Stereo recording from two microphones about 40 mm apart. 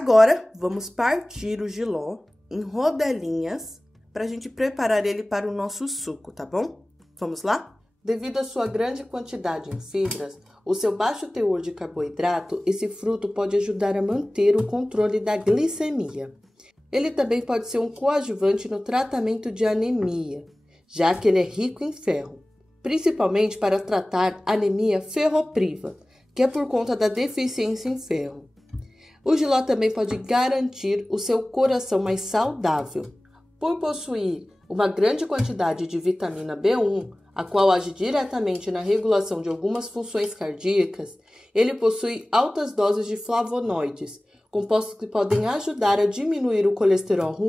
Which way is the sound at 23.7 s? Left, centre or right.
Centre.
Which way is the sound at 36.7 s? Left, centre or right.
Right.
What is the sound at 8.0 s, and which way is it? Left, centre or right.
Speech, centre.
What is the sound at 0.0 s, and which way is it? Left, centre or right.
Speech, centre.